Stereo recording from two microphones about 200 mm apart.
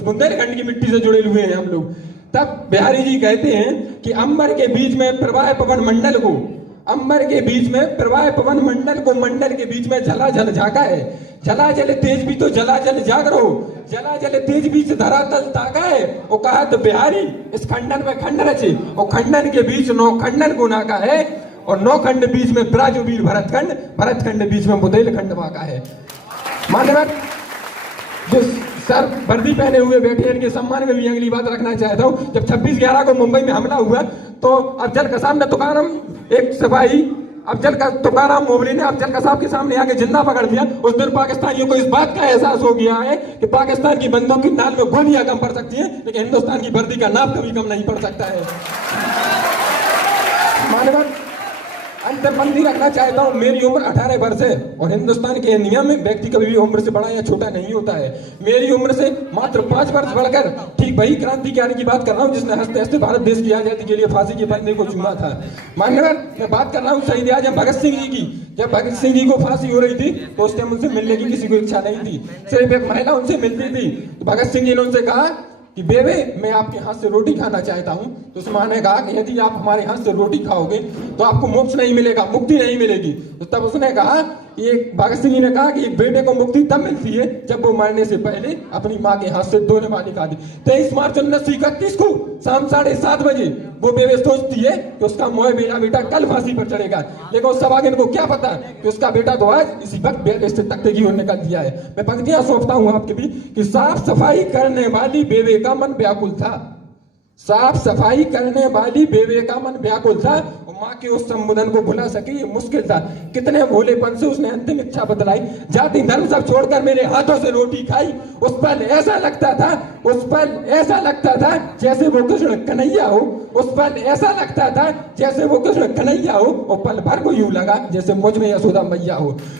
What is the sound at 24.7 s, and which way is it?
A man's voice, 20° left (ahead or behind).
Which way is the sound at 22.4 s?
15° left (ahead or behind).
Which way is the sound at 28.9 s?
20° left (ahead or behind).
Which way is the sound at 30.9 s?
25° left (ahead or behind).